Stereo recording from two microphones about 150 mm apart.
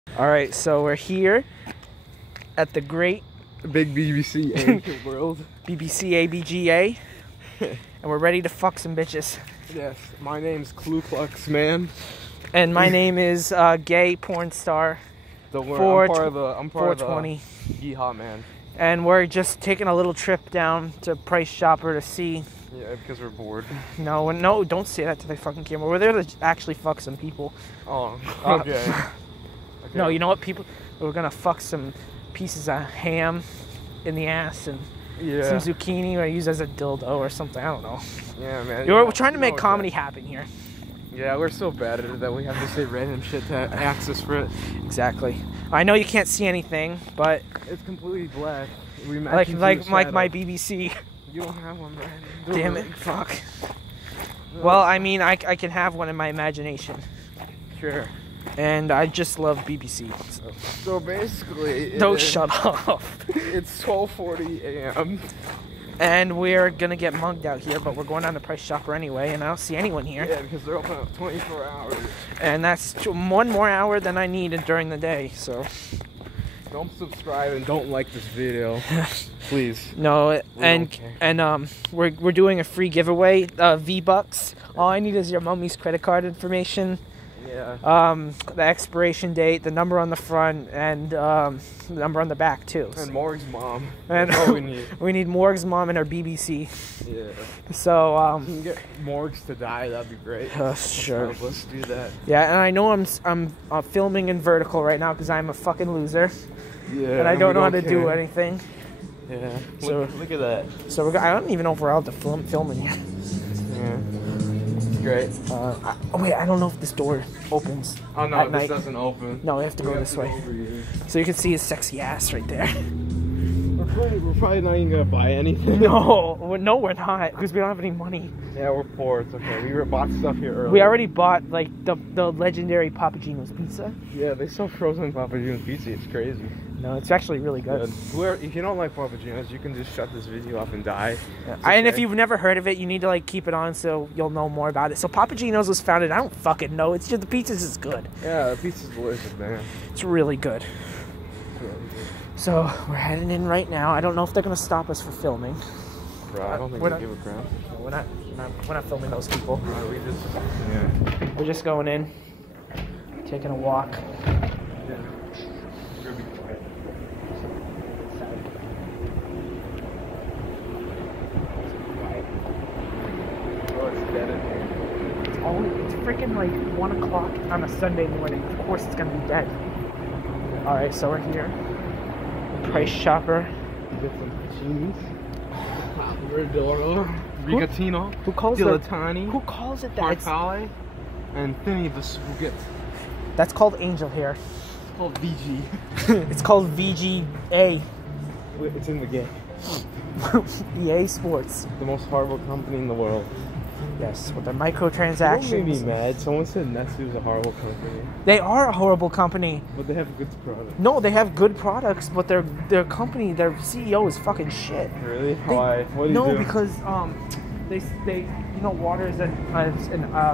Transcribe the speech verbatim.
All right, so we're here at the great big B B C A world. B B C A B G A. And we're ready to fuck some bitches. Yes, my name's Ku Klux Man. And my name is uh, Gay Porn Star. Don't worry, I'm part of the, I'm part four twenty. Of the Yeehaw Man. And we're just taking a little trip down to Price Chopper to see. Yeah, because we're bored. No, no, don't say that to the fucking camera. We're there to actually fuck some people. Oh, okay. Uh, okay. No, you know what, people? We're gonna fuck some pieces of ham in the ass and yeah. some zucchini or use as a dildo or something. I don't know. Yeah, man. We're, we're trying to make comedy happen here. Yeah, we're so bad at it that we have to say random shit to access for it. Exactly. I know you can't see anything, but it's completely black. We like like like my B B C. You don't have one, man. Don't Damn it! Fuck. No. Well, I mean, I I can have one in my imagination. Sure. And I just love B B C. So, so basically, don't it, shut up. It's twelve forty a m and we're gonna get mugged out here, but we're going down to Price Chopper anyway, and I don't see anyone here. Yeah, because they're open up twenty-four hours. And that's one more hour than I needed during the day. So don't subscribe and don't like this video, please. No, we and and um, we're we're doing a free giveaway, uh, V-Bucks. All I need is your mummy's credit card information. Yeah. Um, the expiration date, the number on the front, and um, the number on the back too. And Morg's mom. And That's all we need. We need Morg's mom and her B B C. Yeah. So um, you can get Morg's to die. That'd be great. Uh, sure. So let's do that. Yeah, and I know I'm I'm uh, filming in vertical right now because I'm a fucking loser. Yeah. And I don't know how to do anything. Yeah. So look, look at that. So we're. I don't even know if we're allowed to film filming yet. Yeah. Great. Uh, I, oh wait, I don't know if this door opens. Oh no, this night. doesn't open. No, we have to we go have this to way. Go so you can see his sexy ass right there. We're probably, we're probably not even gonna buy anything. No, we're, no, we're not because we don't have any money. Yeah, we're poor. It's okay. We bought stuff here earlier. We already bought like the the legendary Papa Gino's pizza. Yeah, they sell frozen Papa Gino's pizza. It's crazy. No, it's actually really good. Yeah, if you don't like Papa Gino's, you can just shut this video off and die. Yeah. Okay. And if you've never heard of it, you need to like keep it on so you'll know more about it. So Papa Gino's was founded. I don't fucking know. It's just the pizza's is good. Yeah, the pizza's delicious, man. It's really good. It's really good. So we're heading in right now. I don't know if they're gonna stop us for filming. Bro, I don't think they give a crap. No, we're not. We're not, we're not filming those people. Bro, we just, yeah. We're just going in, taking a walk. Yeah. Oh, it's freaking like one o'clock on a Sunday morning. Of course it's gonna be dead. Alright, so we're here. Price Chopper. Get some cheese. Verdoro. Rigatino. Who calls it? Who calls it that? Farfalle. And Thinny the Spaghetti. That's called angel hair. It's called V G. It's called V G A. It's in the game. E A Sports. The most horrible company in the world. Yes, with the microtransactions. Don't make me mad. Someone said Nestle was a horrible company. They are a horrible company. But they have good products. No, they have good products, but their their company, their C E O is fucking shit. Really? They, Why? What do you no, do? No, because um, they they you know water is an uh, an uh,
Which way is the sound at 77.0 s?
20° right (ahead or behind).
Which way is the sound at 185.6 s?
35° left (ahead or behind).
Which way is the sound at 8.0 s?
10° right (ahead or behind).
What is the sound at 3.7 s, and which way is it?
Speech, 25° left (ahead or behind).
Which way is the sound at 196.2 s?
20° left (ahead or behind).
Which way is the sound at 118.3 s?
25° left (ahead or behind).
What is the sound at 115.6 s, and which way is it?
Speech, 30° left (ahead or behind).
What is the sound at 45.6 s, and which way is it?
Speech, 5° right (ahead or behind).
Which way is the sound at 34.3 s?
25° right (ahead or behind).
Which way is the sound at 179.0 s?
20° left (ahead or behind).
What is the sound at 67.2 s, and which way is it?
Speech, 15° right (ahead or behind).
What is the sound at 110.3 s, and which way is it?
Speech, 15° left (ahead or behind).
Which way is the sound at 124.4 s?
50° left (ahead or behind).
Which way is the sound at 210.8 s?
30° left (ahead or behind).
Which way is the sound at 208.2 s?
30° left (ahead or behind).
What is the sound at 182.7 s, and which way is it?
Speech, centre (ahead or behind).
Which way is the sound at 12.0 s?
5° left (ahead or behind).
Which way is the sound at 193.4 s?
20° left (ahead or behind).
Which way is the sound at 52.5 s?
Centre (ahead or behind).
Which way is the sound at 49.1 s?
5° left (ahead or behind).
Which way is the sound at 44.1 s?
15° right (ahead or behind).